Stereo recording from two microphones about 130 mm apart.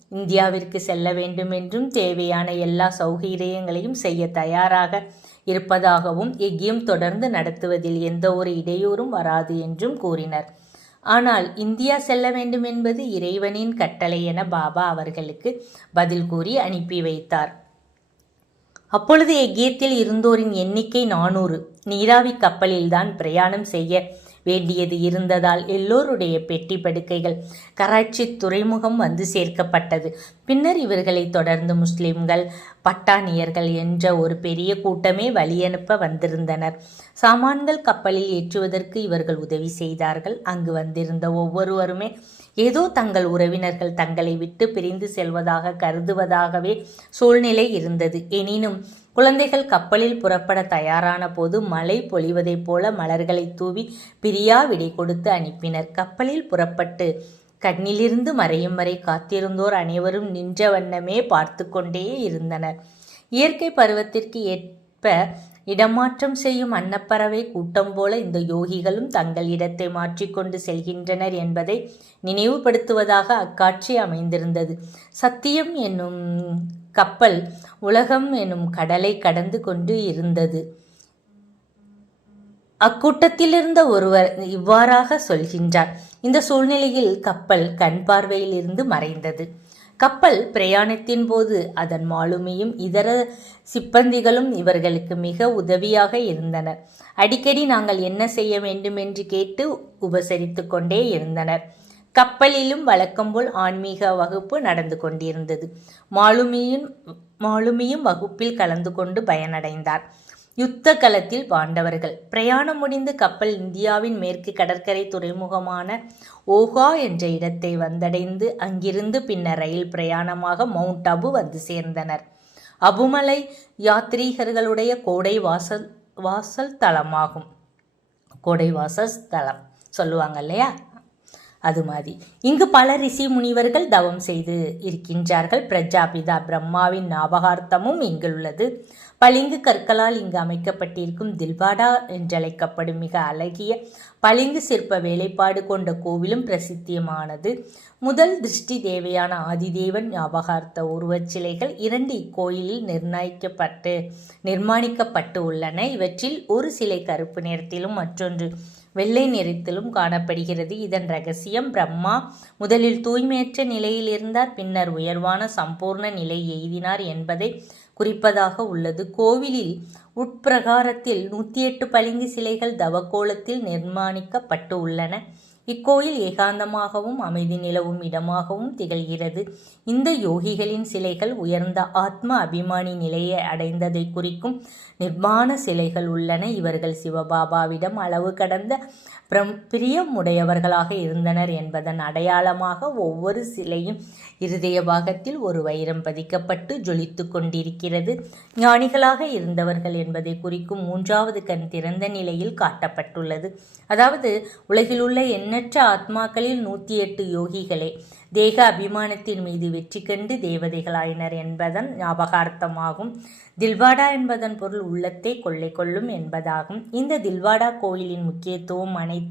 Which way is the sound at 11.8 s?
35° left (ahead or behind).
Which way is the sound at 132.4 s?
20° left (ahead or behind).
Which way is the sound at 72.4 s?
10° left (ahead or behind).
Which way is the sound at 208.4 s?
30° left (ahead or behind).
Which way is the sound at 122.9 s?
10° left (ahead or behind).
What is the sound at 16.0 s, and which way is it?
Speech, 40° left (ahead or behind).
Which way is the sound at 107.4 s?
10° left (ahead or behind).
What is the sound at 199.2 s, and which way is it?
Speech, 15° left (ahead or behind).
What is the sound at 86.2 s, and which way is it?
Speech, 15° left (ahead or behind).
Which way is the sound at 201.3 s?
40° left (ahead or behind).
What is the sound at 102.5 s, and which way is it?
A woman's voice, 35° left (ahead or behind).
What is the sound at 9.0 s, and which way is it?
Speech, 25° left (ahead or behind).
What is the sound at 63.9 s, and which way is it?
A woman's voice, 35° left (ahead or behind).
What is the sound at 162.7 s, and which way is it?
Speech, 30° left (ahead or behind).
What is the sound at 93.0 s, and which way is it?
Speech, 50° left (ahead or behind).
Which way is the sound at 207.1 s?
20° left (ahead or behind).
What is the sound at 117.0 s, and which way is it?
A woman's voice, 30° left (ahead or behind).